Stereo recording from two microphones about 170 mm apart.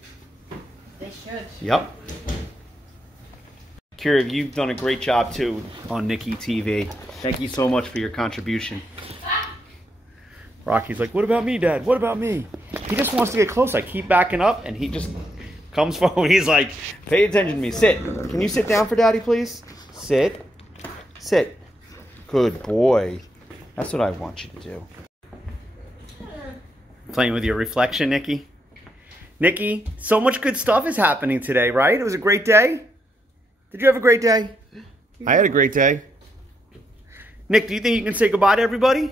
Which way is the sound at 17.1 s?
5° left (ahead or behind).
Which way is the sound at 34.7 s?
Centre (ahead or behind).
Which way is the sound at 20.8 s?
10° left (ahead or behind).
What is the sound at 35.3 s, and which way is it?
Speech, 50° right (ahead or behind).